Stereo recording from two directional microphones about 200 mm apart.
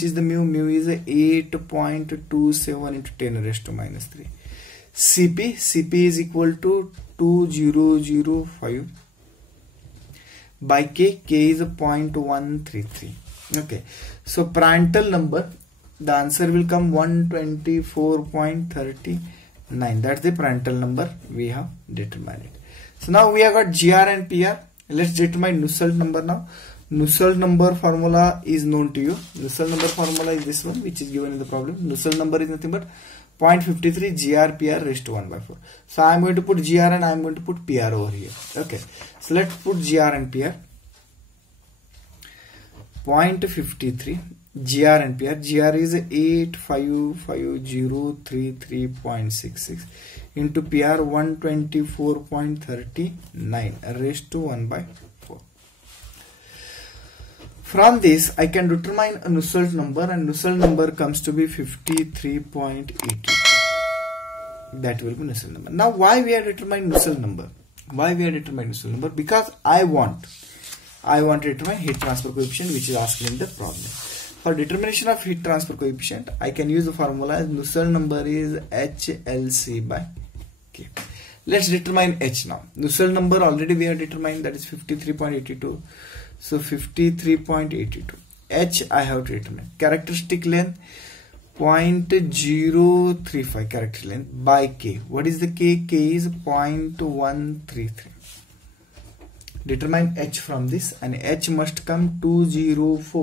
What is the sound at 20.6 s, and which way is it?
Speech, 45° left (ahead or behind).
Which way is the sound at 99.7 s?
50° left (ahead or behind).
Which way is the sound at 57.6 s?
45° left (ahead or behind).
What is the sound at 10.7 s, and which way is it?
Speech, 45° left (ahead or behind).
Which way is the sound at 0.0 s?
45° left (ahead or behind).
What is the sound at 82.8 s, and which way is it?
Speech, 50° left (ahead or behind).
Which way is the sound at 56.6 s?
40° left (ahead or behind).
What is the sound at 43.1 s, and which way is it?
Speech, 45° left (ahead or behind).